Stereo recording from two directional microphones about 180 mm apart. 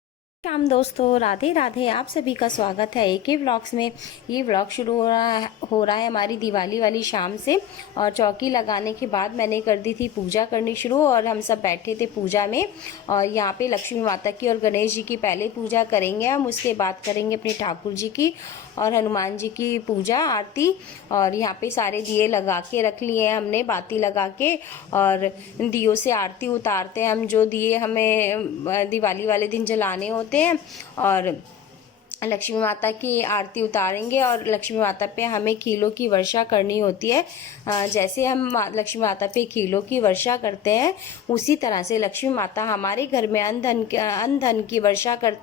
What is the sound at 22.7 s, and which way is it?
A woman's voice, 15° left (ahead or behind).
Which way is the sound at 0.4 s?
35° left (ahead or behind).